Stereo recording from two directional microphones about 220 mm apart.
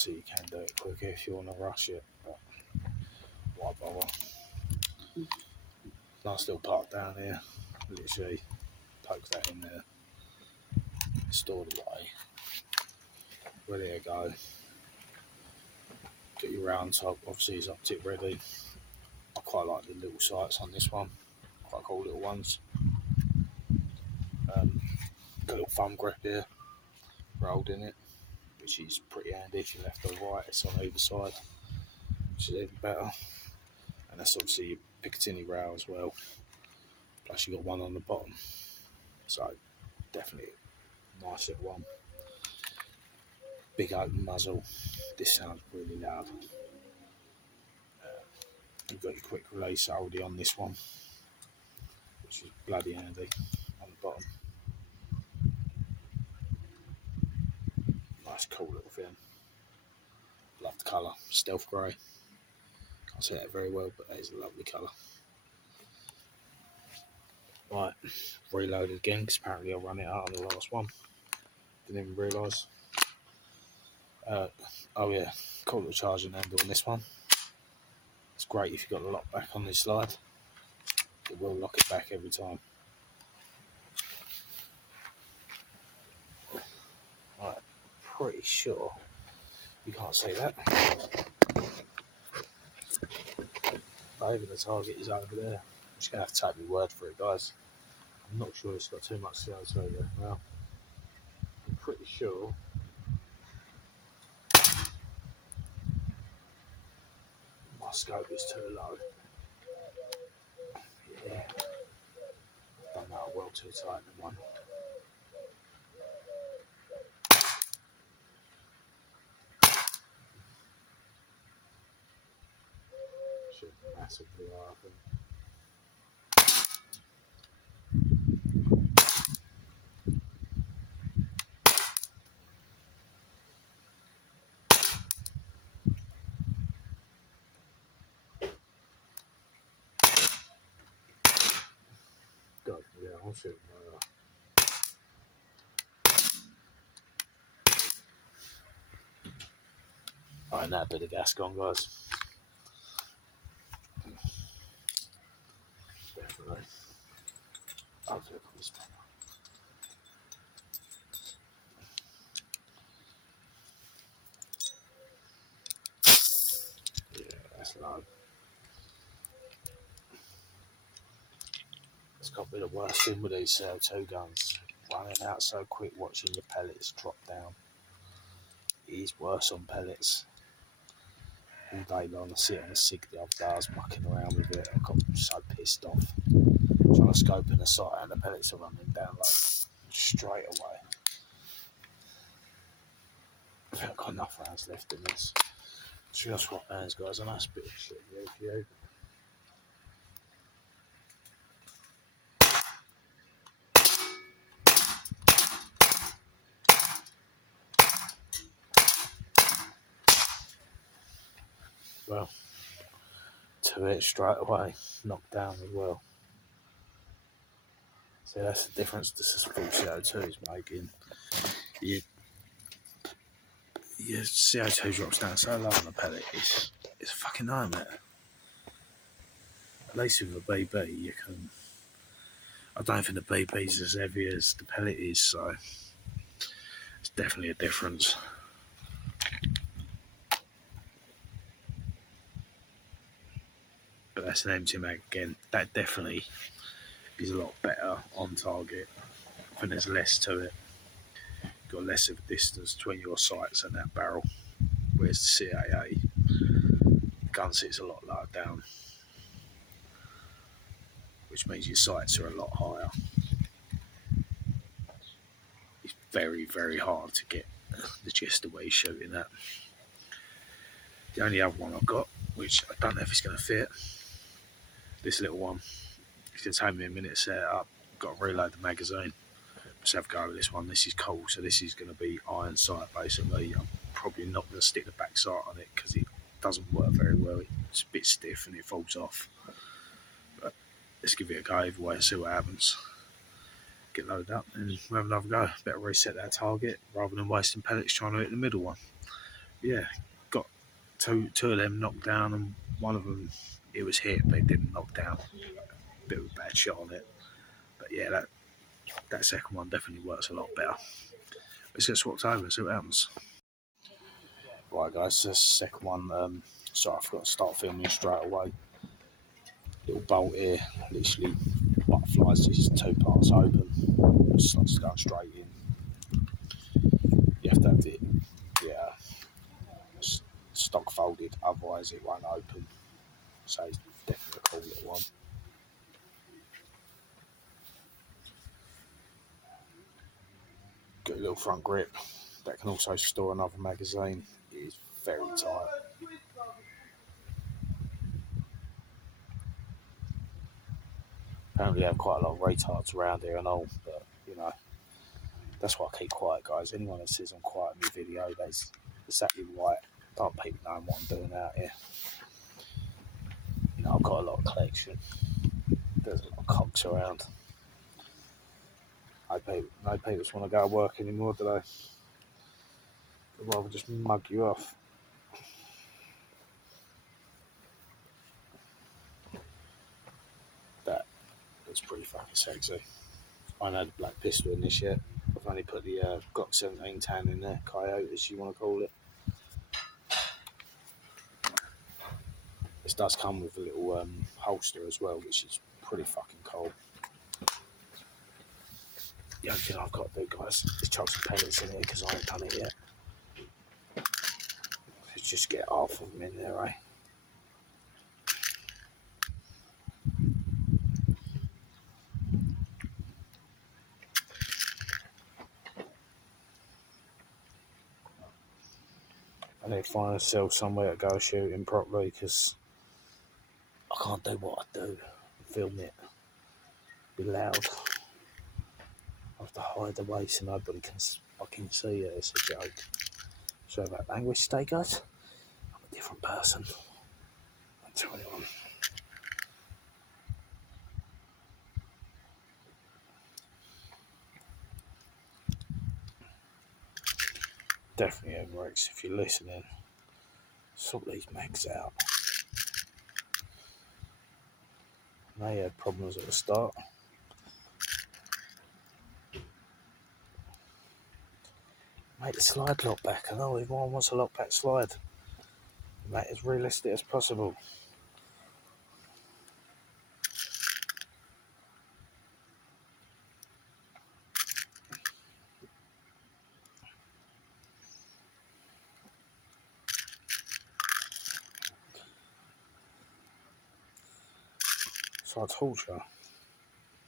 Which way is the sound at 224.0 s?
Centre (ahead or behind).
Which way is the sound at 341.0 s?
20° right (ahead or behind).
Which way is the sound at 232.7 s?
Centre (ahead or behind).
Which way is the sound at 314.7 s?
20° right (ahead or behind).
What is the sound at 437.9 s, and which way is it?
Speech, 15° right (ahead or behind).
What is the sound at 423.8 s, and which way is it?
Speech, 20° right (ahead or behind).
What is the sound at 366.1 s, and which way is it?
Speech, 10° right (ahead or behind).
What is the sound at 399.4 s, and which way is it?
Speech, 10° right (ahead or behind).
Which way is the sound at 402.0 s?
Centre (ahead or behind).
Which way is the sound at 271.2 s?
Centre (ahead or behind).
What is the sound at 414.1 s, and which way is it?
Ratchet, centre (ahead or behind).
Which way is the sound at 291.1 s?
5° left (ahead or behind).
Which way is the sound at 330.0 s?
25° right (ahead or behind).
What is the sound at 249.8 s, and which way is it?
Speech, 5° left (ahead or behind).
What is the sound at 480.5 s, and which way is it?
Crushing, centre (ahead or behind).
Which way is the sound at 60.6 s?
15° right (ahead or behind).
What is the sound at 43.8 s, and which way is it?
Speech, 15° right (ahead or behind).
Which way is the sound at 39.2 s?
15° right (ahead or behind).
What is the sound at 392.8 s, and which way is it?
Speech, 20° right (ahead or behind).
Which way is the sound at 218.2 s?
10° right (ahead or behind).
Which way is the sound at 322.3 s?
25° right (ahead or behind).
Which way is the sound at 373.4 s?
20° right (ahead or behind).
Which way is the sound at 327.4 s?
25° right (ahead or behind).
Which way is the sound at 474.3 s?
Centre (ahead or behind).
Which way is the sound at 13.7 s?
15° right (ahead or behind).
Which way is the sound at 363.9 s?
15° right (ahead or behind).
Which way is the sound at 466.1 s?
15° right (ahead or behind).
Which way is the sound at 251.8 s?
5° left (ahead or behind).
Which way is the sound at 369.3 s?
10° right (ahead or behind).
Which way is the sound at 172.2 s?
15° right (ahead or behind).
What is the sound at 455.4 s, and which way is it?
Speech, 15° right (ahead or behind).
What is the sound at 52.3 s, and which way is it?
Speech, 15° right (ahead or behind).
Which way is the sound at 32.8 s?
10° right (ahead or behind).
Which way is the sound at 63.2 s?
20° right (ahead or behind).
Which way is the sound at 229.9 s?
10° left (ahead or behind).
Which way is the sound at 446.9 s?
Centre (ahead or behind).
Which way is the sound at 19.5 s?
15° right (ahead or behind).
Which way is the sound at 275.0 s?
Centre (ahead or behind).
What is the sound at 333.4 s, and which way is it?
Speech, 20° right (ahead or behind).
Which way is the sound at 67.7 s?
15° right (ahead or behind).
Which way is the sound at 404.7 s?
15° right (ahead or behind).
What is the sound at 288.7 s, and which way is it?
Speech, 5° right (ahead or behind).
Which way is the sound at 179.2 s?
15° right (ahead or behind).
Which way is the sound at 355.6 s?
15° right (ahead or behind).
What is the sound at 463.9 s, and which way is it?
Speech, 10° right (ahead or behind).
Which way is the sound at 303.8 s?
Centre (ahead or behind).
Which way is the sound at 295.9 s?
10° left (ahead or behind).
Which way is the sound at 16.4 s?
15° right (ahead or behind).